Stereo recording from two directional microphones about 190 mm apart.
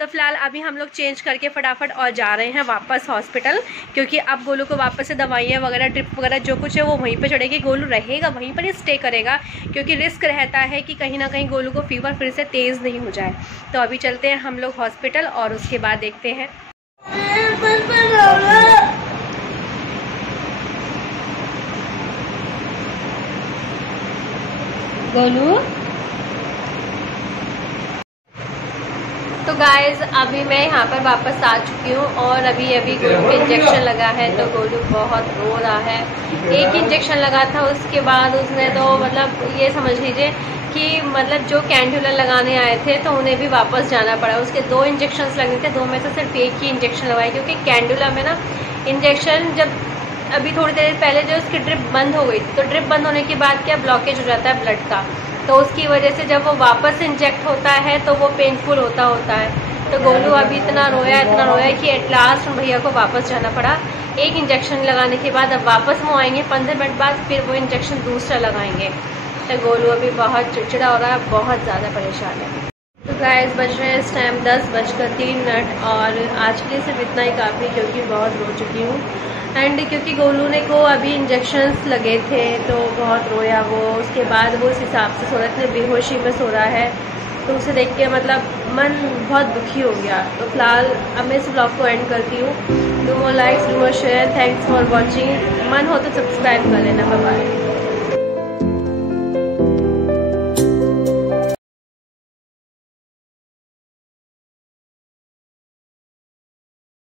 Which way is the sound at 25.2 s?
35° left (ahead or behind).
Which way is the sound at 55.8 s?
Centre (ahead or behind).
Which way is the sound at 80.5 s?
Centre (ahead or behind).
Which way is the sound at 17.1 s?
Centre (ahead or behind).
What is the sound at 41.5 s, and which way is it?
A woman's voice, centre (ahead or behind).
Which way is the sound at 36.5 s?
Centre (ahead or behind).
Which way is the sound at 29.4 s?
Centre (ahead or behind).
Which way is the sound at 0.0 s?
Centre (ahead or behind).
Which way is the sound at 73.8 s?
Centre (ahead or behind).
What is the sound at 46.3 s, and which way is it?
A woman's voice, centre (ahead or behind).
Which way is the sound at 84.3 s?
Centre (ahead or behind).